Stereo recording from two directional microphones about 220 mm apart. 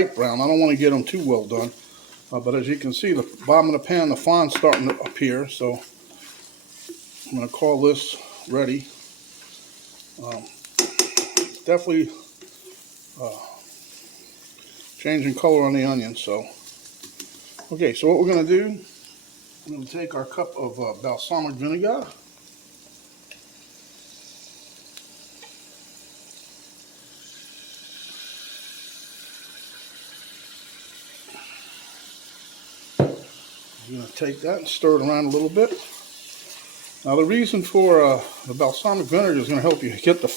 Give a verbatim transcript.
brown. I don't want to get them too well done. Uh, but as you can see, the bottom of the pan, the fond's starting to appear. So I'm going to call this ready. Um, definitely uh, changing color on the onion. So, okay, so what we're going to do, we're going to take our cup of uh, balsamic vinegar. I'm going to take that and stir it around a little bit. Now the reason for uh, the balsamic vinegar is going to help you get the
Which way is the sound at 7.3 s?
45° right (ahead or behind).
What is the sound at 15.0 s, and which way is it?
Speech, 45° right (ahead or behind).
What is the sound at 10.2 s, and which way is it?
Stir, 40° right (ahead or behind).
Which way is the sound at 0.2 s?
45° right (ahead or behind).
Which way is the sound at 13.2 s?
45° right (ahead or behind).